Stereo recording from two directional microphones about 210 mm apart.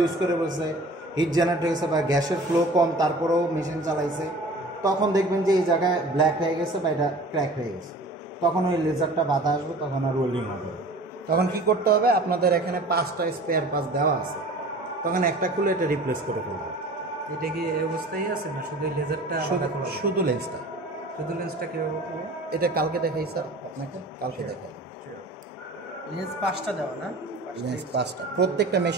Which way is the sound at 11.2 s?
50° right (ahead or behind).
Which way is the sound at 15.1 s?
40° right (ahead or behind).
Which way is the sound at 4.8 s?
15° right (ahead or behind).